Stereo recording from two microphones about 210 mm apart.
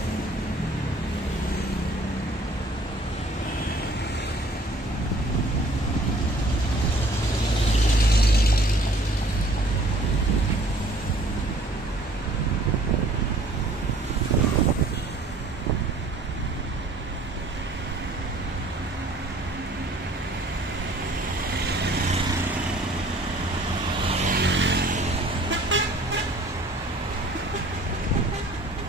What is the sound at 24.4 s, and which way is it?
Vehicle, 60° right (ahead or behind).